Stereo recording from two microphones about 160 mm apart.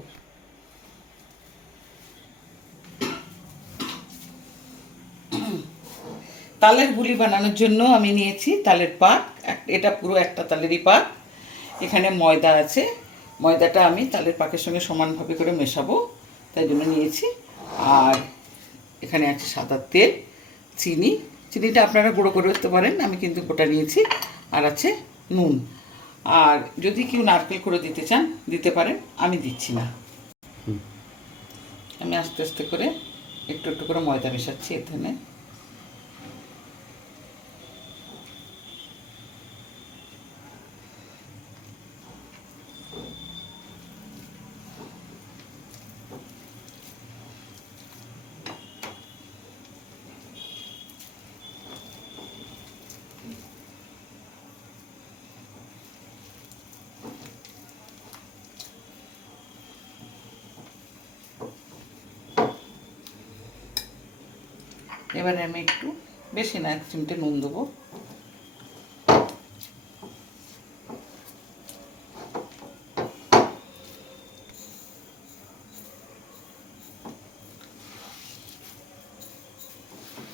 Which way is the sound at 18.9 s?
65° left (ahead or behind).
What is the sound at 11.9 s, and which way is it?
Speech, 55° left (ahead or behind).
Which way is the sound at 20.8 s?
65° left (ahead or behind).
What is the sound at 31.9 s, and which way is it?
Speech, 40° left (ahead or behind).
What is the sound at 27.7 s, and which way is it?
Speech, 45° left (ahead or behind).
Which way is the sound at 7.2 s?
40° left (ahead or behind).